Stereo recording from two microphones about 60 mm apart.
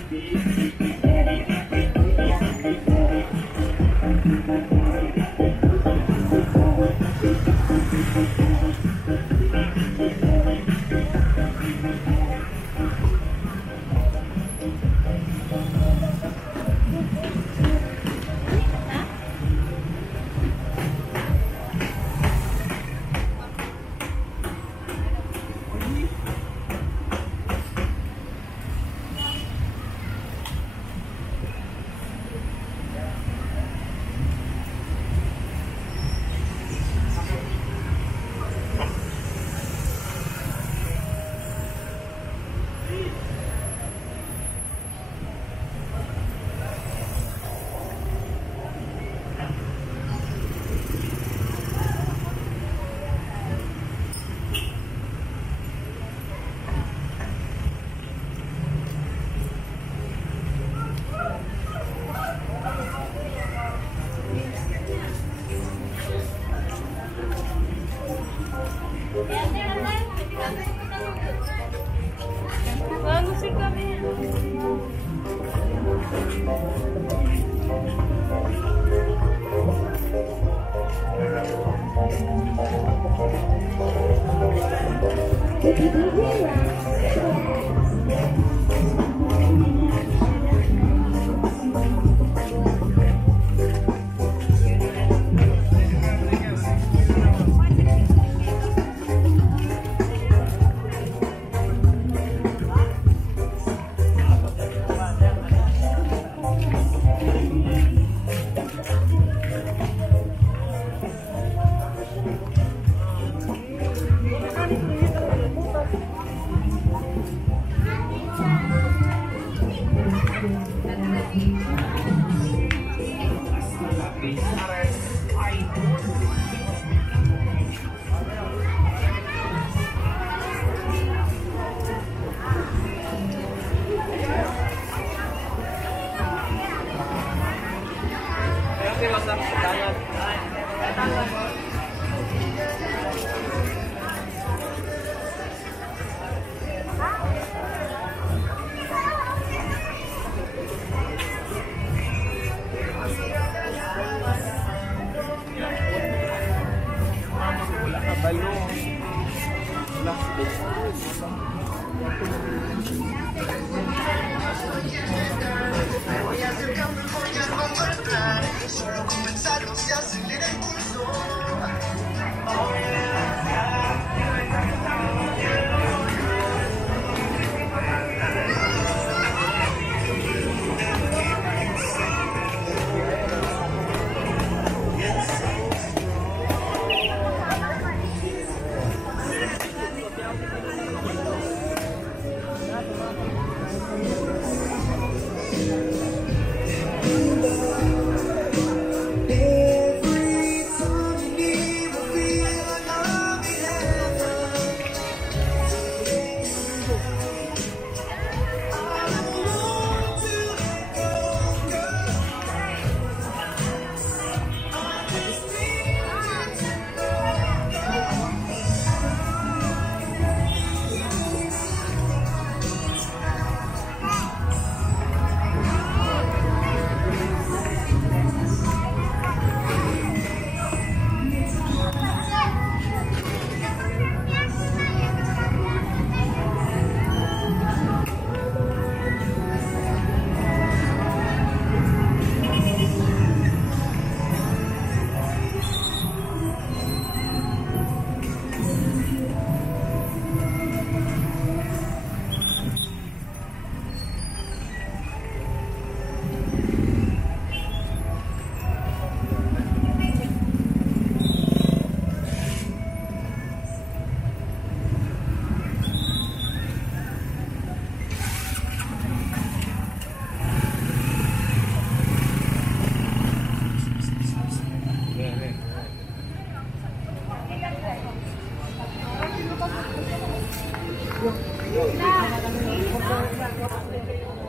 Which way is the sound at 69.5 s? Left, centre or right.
Left.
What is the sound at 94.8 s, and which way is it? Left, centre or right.
Music, centre.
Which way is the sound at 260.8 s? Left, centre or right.
Centre.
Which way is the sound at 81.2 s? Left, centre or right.
Centre.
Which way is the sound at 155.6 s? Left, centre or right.
Centre.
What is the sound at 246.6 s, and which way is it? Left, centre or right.
Music, centre.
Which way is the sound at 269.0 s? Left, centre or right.
Centre.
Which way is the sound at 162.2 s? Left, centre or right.
Centre.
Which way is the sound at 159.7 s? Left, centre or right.
Centre.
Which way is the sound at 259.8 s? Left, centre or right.
Centre.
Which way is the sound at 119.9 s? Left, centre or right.
Centre.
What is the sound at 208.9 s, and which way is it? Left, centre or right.
Music, centre.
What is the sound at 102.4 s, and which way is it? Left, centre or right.
Music, centre.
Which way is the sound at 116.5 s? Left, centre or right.
Centre.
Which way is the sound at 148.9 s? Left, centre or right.
Centre.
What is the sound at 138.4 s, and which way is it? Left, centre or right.
Music, centre.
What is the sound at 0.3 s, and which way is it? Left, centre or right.
Music, centre.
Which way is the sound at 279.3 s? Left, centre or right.
Centre.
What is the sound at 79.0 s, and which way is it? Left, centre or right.
Music, centre.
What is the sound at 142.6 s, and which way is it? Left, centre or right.
Music, centre.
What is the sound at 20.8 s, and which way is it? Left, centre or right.
Music, centre.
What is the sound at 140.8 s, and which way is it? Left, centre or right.
Chatter, centre.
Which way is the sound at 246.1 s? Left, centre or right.
Left.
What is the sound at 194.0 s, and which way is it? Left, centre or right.
Music, centre.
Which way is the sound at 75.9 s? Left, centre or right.
Centre.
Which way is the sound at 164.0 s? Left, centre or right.
Centre.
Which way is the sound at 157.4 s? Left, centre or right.
Centre.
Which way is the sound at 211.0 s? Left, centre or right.
Centre.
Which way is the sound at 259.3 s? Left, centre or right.
Centre.